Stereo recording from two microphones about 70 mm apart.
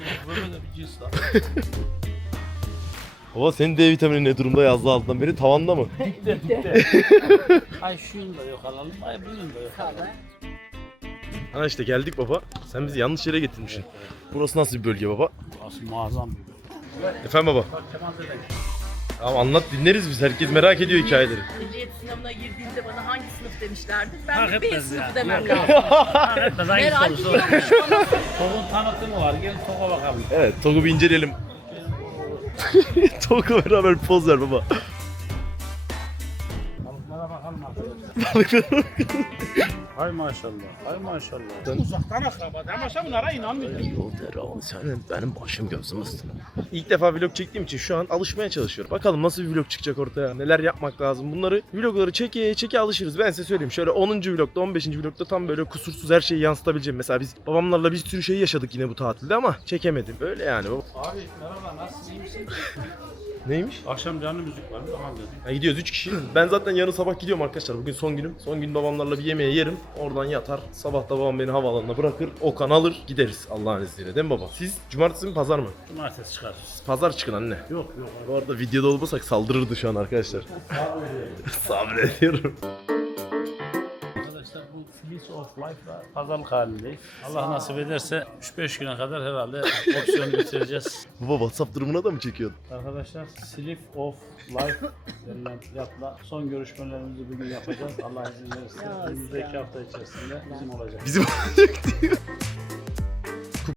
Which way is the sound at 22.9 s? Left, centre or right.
Centre.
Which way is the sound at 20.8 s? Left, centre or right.
Centre.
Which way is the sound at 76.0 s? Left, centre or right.
Left.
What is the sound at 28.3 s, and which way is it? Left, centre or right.
Speech, right.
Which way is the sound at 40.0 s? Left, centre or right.
Right.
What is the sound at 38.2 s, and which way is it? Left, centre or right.
Speech, centre.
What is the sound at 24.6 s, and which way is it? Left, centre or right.
Speech, centre.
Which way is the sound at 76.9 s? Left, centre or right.
Centre.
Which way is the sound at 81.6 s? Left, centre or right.
Centre.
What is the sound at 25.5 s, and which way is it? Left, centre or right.
Speech, centre.